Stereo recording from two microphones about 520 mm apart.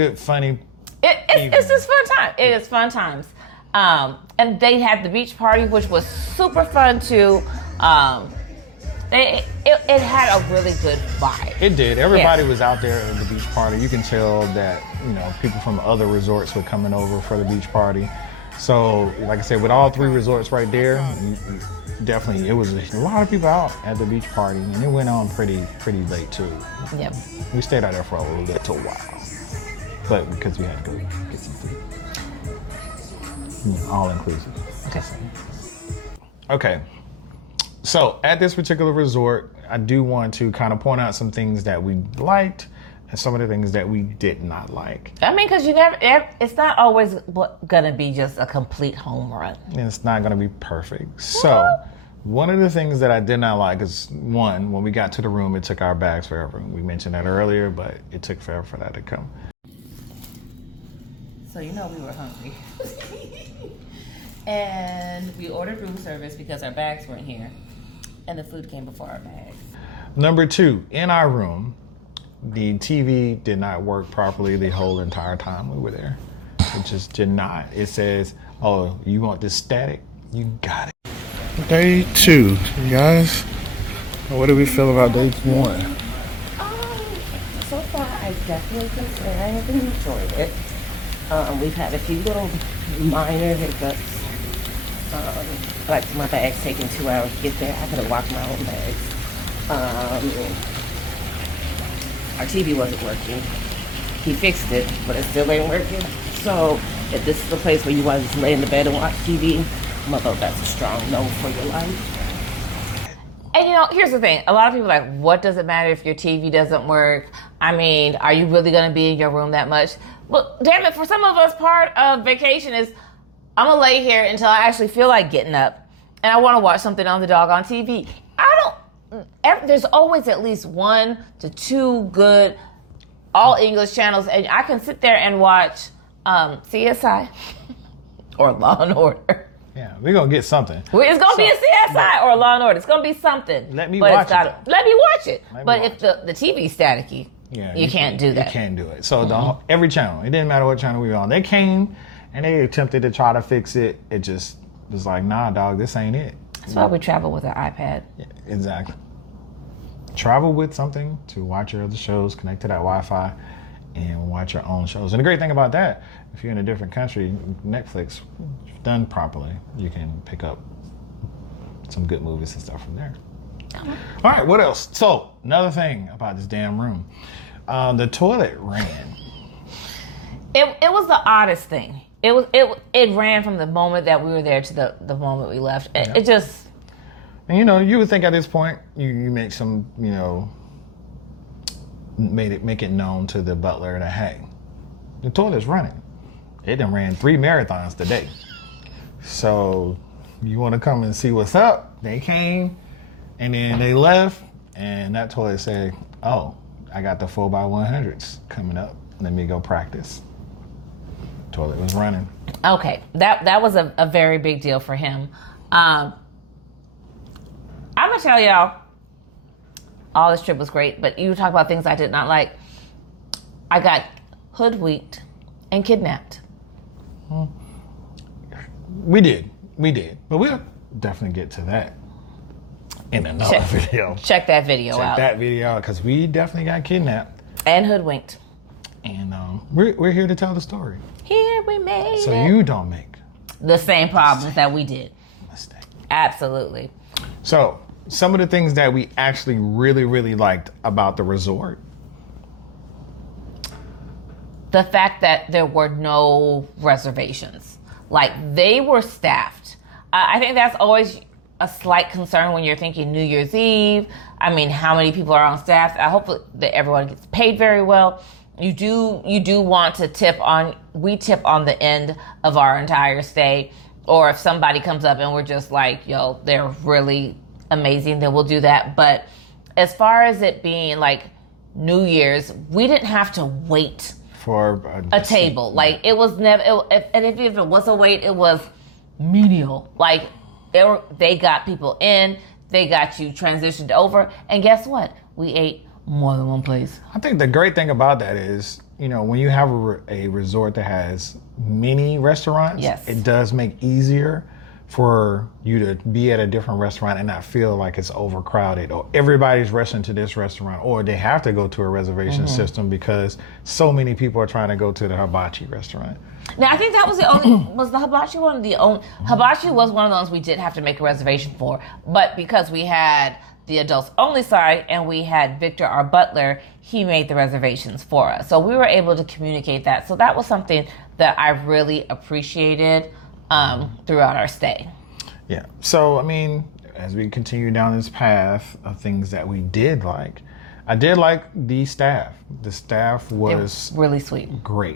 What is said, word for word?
funny. It, it's, it's just fun time. It is fun times. Um, and they had the beach party, which was super fun too. Um, it, it, it had a really good vibe. It did. Everybody yeah. was out there at the beach party. You can tell that, you know, people from other resorts were coming over for the beach party. So, like I said, with all three resorts right there, definitely it was a lot of people out at the beach party, and it went on pretty pretty late too. Yep. We stayed out there for a little while, but because we had to go get some food. All inclusive. Okay. Okay. So at this particular resort, I do want to kind of point out some things that we liked and some of the things that we did not like. I mean, because you never, it's not always going to be just a complete home run. And it's not going to be perfect. So one of the things that I did not like is, one, when we got to the room, it took our bags forever. We mentioned that earlier, but it took forever for that to come. So you know we were hungry. And we ordered room service because our bags weren't here. And the food came before our bags. Number two, in our room, the T V did not work properly the whole entire time we were there. It just did not. It says, oh, you want this static? You got it. Day two, you guys. What do we feel about day one? Um, so far, I definitely can say I have enjoyed it. Um, we've had a few little minor hiccups. Um, like my bag's taking two hours to get there. I could have walked my own bags. Um, our T V wasn't working. He fixed it, but it still ain't working. So if this is a place where you want to just lay in the bed and watch T V, mother, that's a strong no for your life. And you know, here's the thing. A lot of people are like, what does it matter if your T V doesn't work? I mean, are you really going to be in your room that much? Well, damn it, for some of us, part of vacation is I'm going to lay here until I actually feel like getting up. And I want to watch something on the doggone T V. I don't, every, there's always at least one to two good all English channels. And I can sit there and watch um, C S I or Law and Order. Yeah, we're going to get something. It's going to so, be a C S I or a Law and Order. It's going to be something. Let me but watch gotta, it. Let me watch it. Me but watch if the, the T V's staticky, yeah, you, you can't do that. You can't do it. So mm-hmm. the, every channel, it didn't matter what channel we were on. They came and they attempted to try to fix it. It just was like, nah, dog, this ain't it. That's why we travel with our iPad. Yeah, exactly. Travel with something to watch your other shows, connect to that Wi-Fi, and watch your own shows. And the great thing about that, if you're in a different country, Netflix, if done properly, you can pick up some good movies and stuff from there. All right, what else? So, another thing about this damn room. Uh, the toilet ran. It it was the oddest thing. It was it it ran from the moment that we were there to the, the moment we left. It, yeah. it just And, you know, you would think at this point, you, you make some, you know, made it make it known to the butler that, hey, the toilet's running. It done ran three marathons today. So you want to come and see what's up? They came and then they left, and that toilet said, oh, I got the four by one hundreds coming up. Let me go practice. Toilet was running. Okay, that that was a, a very big deal for him. Um, I'm gonna tell y'all, all this trip was great, but you talk about things I did not like. I got hoodwinked and kidnapped. We did, we did, but we'll definitely get to that in another check, video. Check that video check out. Check that video out, because we definitely got kidnapped and hoodwinked. And um, we're we're here to tell the story. Here we made so it. So you don't make the same problems mistake. that we did. Mistake. Absolutely. So some of the things that we actually really, really liked about the resort. The fact that there were no reservations. Like, they were staffed. Uh, I think that's always a slight concern when you're thinking New Year's Eve. I mean, how many people are on staff? I hope that everyone gets paid very well. You do you do want to tip on, we tip on the end of our entire stay. Or if somebody comes up and we're just like, yo, they're really amazing, then we'll do that. But as far as it being like New Year's, we didn't have to wait for a, a table. Like, it was never, it, and if it was a wait, it was menial. Like, they were, they got people in, they got you transitioned over, and guess what? We ate more than one place. I think the great thing about that is, you know, when you have a, a resort that has many restaurants, yes, it does make easier for you to be at a different restaurant and not feel like it's overcrowded or everybody's rushing to this restaurant, or they have to go to a reservation mm-hmm. system because so many people are trying to go to the hibachi restaurant. Now, I think that was the only, was the hibachi one the only, hibachi was one of those we did have to make a reservation for, but because we had the adults only side and we had Victor, our butler, he made the reservations for us. So we were able to communicate that. So that was something that I really appreciated um, throughout our stay. Yeah. So, I mean, as we continue down this path of things that we did like, I did like the staff. The staff was really sweet. Great.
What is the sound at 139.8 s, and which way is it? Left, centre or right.
Speech, left.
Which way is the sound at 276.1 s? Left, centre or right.
Right.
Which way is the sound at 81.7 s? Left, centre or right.
Centre.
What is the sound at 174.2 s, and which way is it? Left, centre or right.
Speech, left.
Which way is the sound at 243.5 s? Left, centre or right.
Right.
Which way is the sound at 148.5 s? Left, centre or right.
Left.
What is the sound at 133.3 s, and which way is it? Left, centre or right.
Speech, right.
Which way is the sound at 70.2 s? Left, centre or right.
Left.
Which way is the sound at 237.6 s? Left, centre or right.
Right.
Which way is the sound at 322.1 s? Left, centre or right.
Right.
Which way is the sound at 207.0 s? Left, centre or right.
Left.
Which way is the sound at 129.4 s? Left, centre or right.
Right.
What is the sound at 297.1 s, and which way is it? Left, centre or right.
Speech, left.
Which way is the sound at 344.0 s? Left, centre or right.
Right.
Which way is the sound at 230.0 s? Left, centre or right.
Left.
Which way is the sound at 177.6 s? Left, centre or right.
Left.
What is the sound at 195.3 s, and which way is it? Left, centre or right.
Speech, left.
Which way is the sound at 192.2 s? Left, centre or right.
Left.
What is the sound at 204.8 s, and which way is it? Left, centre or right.
Speech, left.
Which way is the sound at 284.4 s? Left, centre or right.
Left.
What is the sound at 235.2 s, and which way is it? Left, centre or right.
Speech, left.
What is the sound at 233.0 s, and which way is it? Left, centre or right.
Speech, left.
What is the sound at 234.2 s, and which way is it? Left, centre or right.
Speech, right.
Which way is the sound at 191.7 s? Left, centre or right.
Left.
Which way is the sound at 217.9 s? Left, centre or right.
Right.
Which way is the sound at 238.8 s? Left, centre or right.
Left.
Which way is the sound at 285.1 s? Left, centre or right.
Right.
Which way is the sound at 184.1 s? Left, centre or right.
Right.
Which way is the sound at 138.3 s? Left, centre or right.
Right.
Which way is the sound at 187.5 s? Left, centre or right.
Left.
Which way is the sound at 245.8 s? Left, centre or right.
Right.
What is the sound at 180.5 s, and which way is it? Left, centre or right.
A woman's voice, right.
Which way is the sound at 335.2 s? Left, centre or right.
Left.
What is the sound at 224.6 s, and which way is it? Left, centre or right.
Speech, right.